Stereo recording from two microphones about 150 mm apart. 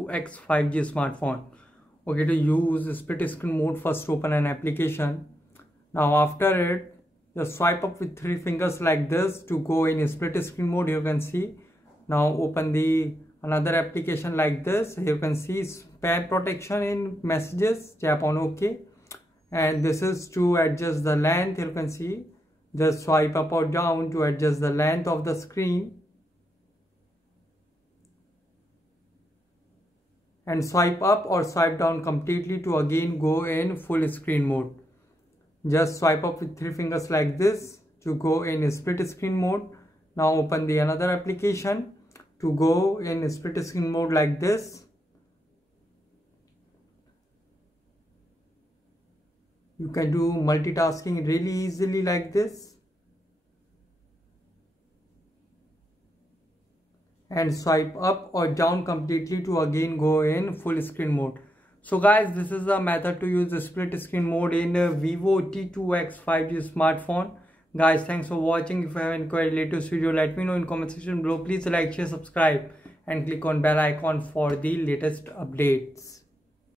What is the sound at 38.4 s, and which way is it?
Speech, 20° left (ahead or behind).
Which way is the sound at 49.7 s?
20° left (ahead or behind).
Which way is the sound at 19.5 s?
20° left (ahead or behind).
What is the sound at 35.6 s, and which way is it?
A man's voice, 20° left (ahead or behind).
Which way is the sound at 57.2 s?
20° left (ahead or behind).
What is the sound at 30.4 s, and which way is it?
Speech, 20° left (ahead or behind).